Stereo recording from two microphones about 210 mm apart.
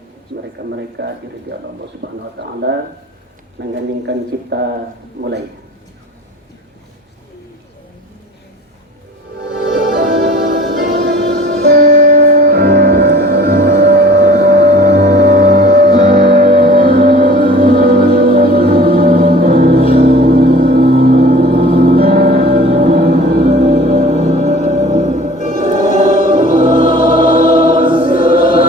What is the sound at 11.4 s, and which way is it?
Music, 50° right (ahead or behind).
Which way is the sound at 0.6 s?
50° right (ahead or behind).